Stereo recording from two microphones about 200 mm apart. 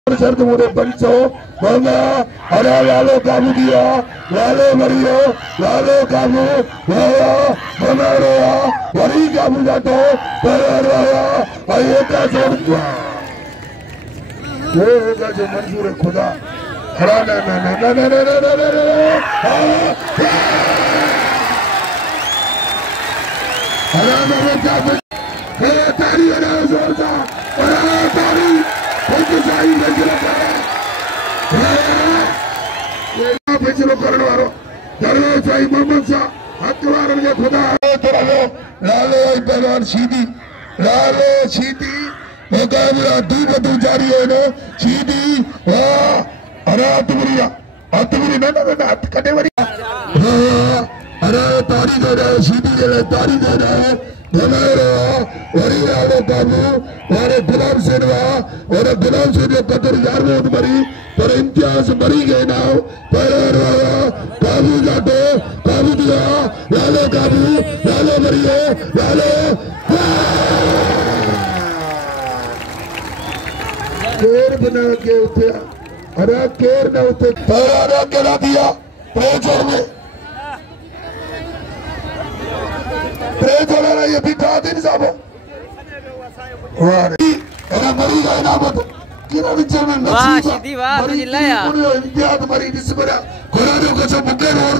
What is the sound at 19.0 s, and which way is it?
Speech, 5° left (ahead or behind).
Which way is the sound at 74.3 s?
60° right (ahead or behind).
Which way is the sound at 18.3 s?
25° left (ahead or behind).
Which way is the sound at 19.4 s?
35° left (ahead or behind).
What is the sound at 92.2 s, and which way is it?
Music, 40° right (ahead or behind).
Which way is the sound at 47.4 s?
45° right (ahead or behind).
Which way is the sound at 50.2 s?
60° right (ahead or behind).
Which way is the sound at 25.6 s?
60° left (ahead or behind).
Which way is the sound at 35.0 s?
55° left (ahead or behind).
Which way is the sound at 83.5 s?
40° right (ahead or behind).